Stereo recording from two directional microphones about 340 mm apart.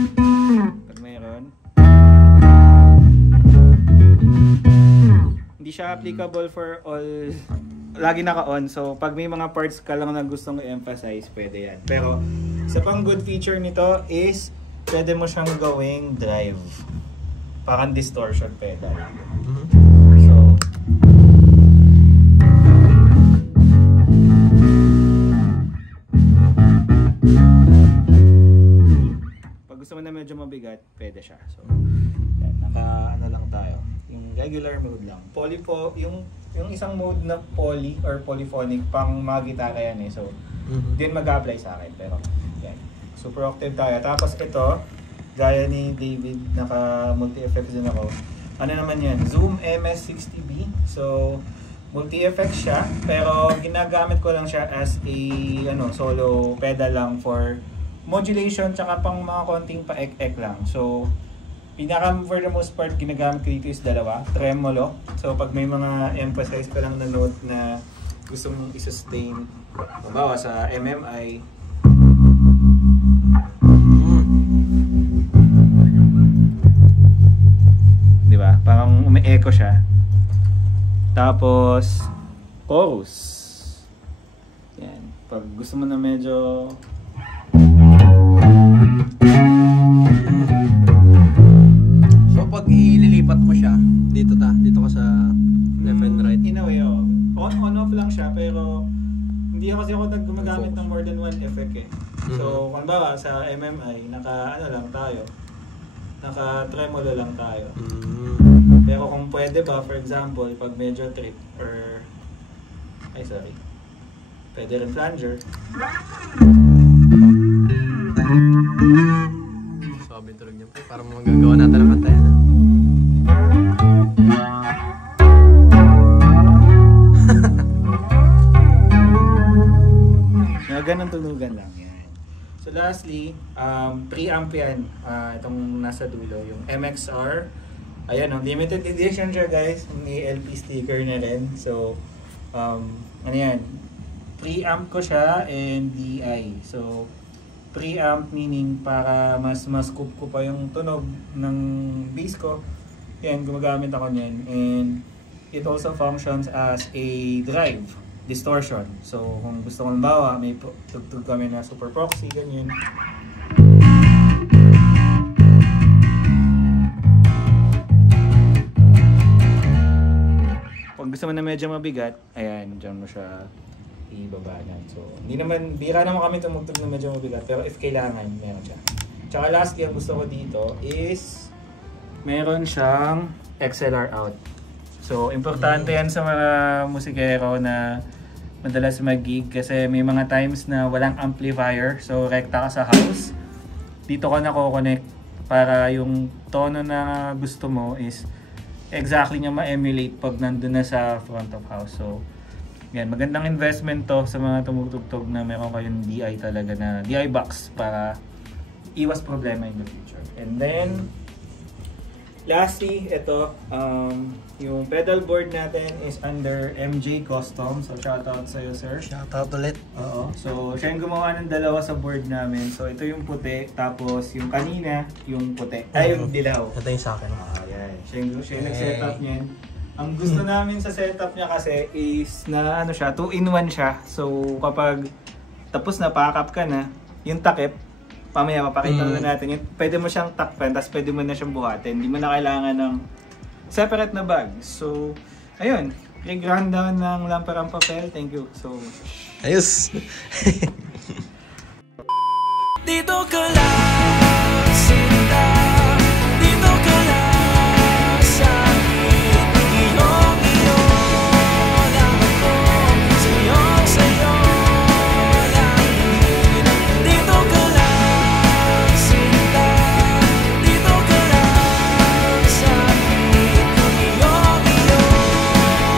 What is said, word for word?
Pag mayroon. Hindi siya applicable for all, lagi naka-on. So pag may mga parts ka lang na gustong i-emphasize, pwede yan. Pero isa pang good feature nito is pwede mo siyang gawing drive. Parang distortion pedal. So pag gusto mo na medyo mabigat, pwede siya. So yan, naka ano lang tayo. Yung regular mode lang. Polypo, yung yung isang mode na poly or polyphonic pang mga gitara yan eh. So, mm-hmm. din mag-apply sa akin. Pero, yan. Super octave tayo. Tapos ito, gaya ni David, naka multi-effects din ako. Ano naman yan? Zoom M S sixty B. So, multi-effects siya. Pero, ginagamit ko lang siya as a ano, solo pedal lang for modulation tsaka pang mga konting pa-ek-ek lang. So, pinaka for the most part ginagamit ko dito is dalawa, tremolo. So pag may mga emphasize ka lang na note na gusto mong i-sustain, halimbawa sa M M I, di ba? Parang umi-echo siya. Tapos chorus. Yan. Pag gusto mo na medyo pag ililipat mo siya, dito ta, dito ka sa left and right. In a way, oh. On, on off lang siya, pero hindi kasi ako gumagamit ng more than one effect eh. Mm-hmm. So, kung ba sa M M I, naka ano lang tayo, naka tremolo lang tayo. Mm-hmm. Pero kung pwede ba, for example, pag medyo trip or, ay sorry, pwede rin flanger. Sabi tulog niya po, parang magagawa natin naman tayo na. Ganun tunugan lang yan. So lastly, um, preamp yan. Uh, itong nasa dulo, yung M X R. Ayan, oh, limited edition siya guys. May L P sticker na rin. So, um, ano yan? Preamp ko siya and D I. So, preamp meaning para mas mas scoop ko pa yung tunog ng bass ko. Yan, gumagamit ako niyan. And it also functions as a drive. Distortion. So, kung gusto kong bawa, may tugtog kami na super proxy, ganyan. Pag gusto mo na medyo mabigat, ayan, dyan mo siya ibabanan. So, hindi naman, bira naman kami tumugtog na medyo mabigat, pero if kailangan, meron siya. Tsaka lastly, ang gusto ko dito is, meron siyang X L R out. So, importante yan sa mga musikero na madalas mag-gig kasi may mga times na walang amplifier. So, rekta ka sa house. Dito ka na-connect para yung tono na gusto mo is exactly niya ma-emulate pag nandun na sa front of house. So, yan. Magandang investment to sa mga tumutugtog na meron kayong D I talaga na D I box para iwas problema in the future. And then, lastly, ito, um, yung pedal board natin is under M J Custom. So, shoutout sa'yo, sir. Shoutout ulit. Oo. So, siya yung gumawa ng dalawa sa board namin. So, ito yung puti. Tapos, yung kanina, yung puti. Ay, yung dilaw. Ito yung sa akin. Ah, yan. Siya yung, siya yung nag-setup niyan. Ang gusto namin sa setup niya kasi is na, ano siya, two in one siya. So, kapag tapos na, pack up ka na, yung takip, pamaya mapakita mm. na natin yun. Pwede mo siyang takpan, tapos pwede mo na siyang buhatin. Hindi mo na kailangan ng separate na bag. So, ayun. Rig rundown ng Lamparang Papel. Thank you so much. Ayos! Dito ka lang, sinta. Dito ka lang sa akin. Iyong iyo lang ako. Sa'yo, sa'yo lang din. Dito ka lang, sinta. Dito ka lang sa akin. Iyong iyo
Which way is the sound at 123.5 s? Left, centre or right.
Right.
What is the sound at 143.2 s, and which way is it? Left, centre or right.
A man's voice, right.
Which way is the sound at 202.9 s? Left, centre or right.
Centre.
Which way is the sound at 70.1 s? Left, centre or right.
Centre.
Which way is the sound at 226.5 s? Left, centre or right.
Centre.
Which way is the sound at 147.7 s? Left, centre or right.
Centre.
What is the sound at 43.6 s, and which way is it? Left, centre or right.
A man's voice, centre.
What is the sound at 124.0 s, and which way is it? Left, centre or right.
Music, centre.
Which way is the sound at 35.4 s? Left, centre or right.
Right.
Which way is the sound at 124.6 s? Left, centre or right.
Right.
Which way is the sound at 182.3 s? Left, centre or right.
Centre.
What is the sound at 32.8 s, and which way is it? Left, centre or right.
Music, right.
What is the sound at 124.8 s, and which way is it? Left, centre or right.
Music, centre.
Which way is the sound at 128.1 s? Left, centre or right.
Right.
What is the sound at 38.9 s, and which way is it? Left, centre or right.
A man's voice, centre.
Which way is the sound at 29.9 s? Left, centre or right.
Centre.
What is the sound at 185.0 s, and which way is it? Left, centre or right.
Speech, centre.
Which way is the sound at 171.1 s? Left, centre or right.
Centre.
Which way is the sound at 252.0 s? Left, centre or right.
Centre.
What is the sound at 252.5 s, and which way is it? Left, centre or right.
Music, centre.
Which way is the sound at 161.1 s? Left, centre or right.
Centre.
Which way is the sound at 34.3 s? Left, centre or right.
Right.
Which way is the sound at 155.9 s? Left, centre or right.
Right.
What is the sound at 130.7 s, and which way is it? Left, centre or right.
Neigh, centre.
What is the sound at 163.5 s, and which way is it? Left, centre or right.
Music, right.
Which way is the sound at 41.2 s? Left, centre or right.
Centre.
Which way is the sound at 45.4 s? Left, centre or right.
Centre.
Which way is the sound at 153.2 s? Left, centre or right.
Right.